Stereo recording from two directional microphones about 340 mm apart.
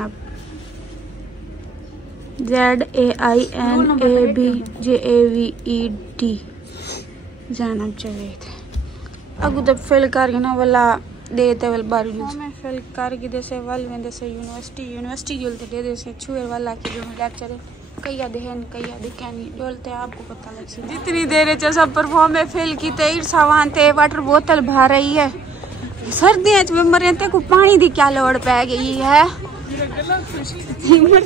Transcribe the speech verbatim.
Z A I N A B J A V E D Zainab Javed. अगू तो fill करके ना वाला देते वाल बारू मैं फिल करके देसे वाल में देसे यूनिवर्सिटी यूनिवर्सिटी जुलते दे देसे छुएर वाला के जो लेक्चर कई आधे हैं कई आधे क्या नहीं डोलते आपको पता लग सी जितनी देर है सब परफॉर्म में फेल की ते सामान ते वाटर बोतल भर रही है सर्दियों में मरे ते को पानी दी क्या लोड़ पै गई है।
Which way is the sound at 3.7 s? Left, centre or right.
Left.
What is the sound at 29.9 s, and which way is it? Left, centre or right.
Speech, left.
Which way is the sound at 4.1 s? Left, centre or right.
Centre.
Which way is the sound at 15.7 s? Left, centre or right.
Centre.